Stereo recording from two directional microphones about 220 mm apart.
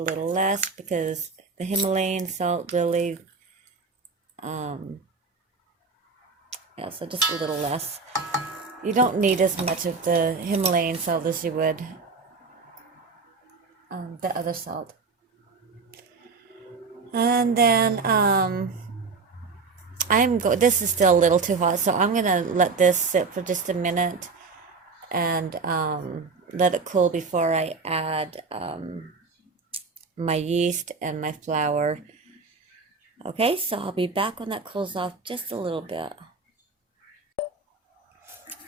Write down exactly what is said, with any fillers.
a little less because the Himalayan salt really, um, yeah, so just a little less. You don't need as much of the Himalayan salt as you would um, the other salt. And then um, I'm go. This is still a little too hot, so I'm gonna let this sit for just a minute and um, let it cool before I add um, my yeast and my flour. Okay, so I'll be back when that cools off just a little bit.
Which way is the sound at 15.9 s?
45° right (ahead or behind).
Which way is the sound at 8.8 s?
35° right (ahead or behind).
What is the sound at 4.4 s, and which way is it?
Speech, 30° right (ahead or behind).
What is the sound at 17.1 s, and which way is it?
Speech, 45° right (ahead or behind).